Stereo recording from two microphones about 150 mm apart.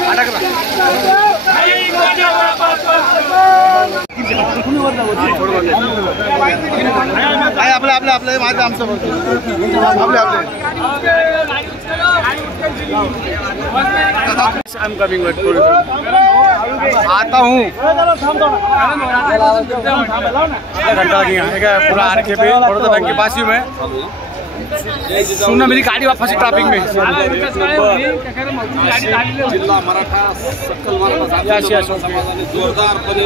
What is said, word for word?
आपले आपले आपले माझं आमचं आपले आपले I'm coming with आता हूँ घंटा लगी पूरा आ रखे पे बड़ौदा बैंक के पास ही में सुनना मेरी गाड़ी वापस ट्रैफिक में जिला मराठा सकल मराठा जोरदार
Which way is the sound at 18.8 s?
Centre (ahead or behind).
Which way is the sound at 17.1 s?
5° left (ahead or behind).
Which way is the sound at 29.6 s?
40° right (ahead or behind).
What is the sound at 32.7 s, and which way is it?
Speech, 50° right (ahead or behind).